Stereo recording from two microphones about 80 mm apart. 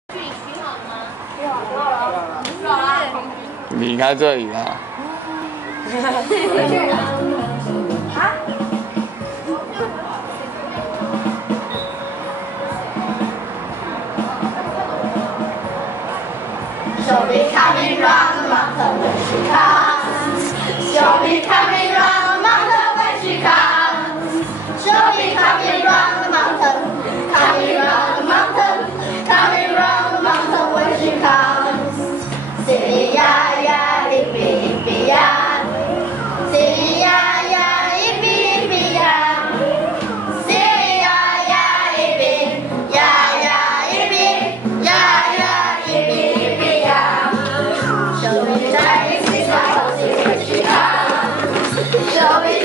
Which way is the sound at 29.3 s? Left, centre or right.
Left.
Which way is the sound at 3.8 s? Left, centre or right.
Right.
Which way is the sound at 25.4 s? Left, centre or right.
Left.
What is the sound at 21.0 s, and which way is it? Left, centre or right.
Music, left.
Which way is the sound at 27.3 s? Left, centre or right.
Left.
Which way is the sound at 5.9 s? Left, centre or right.
Left.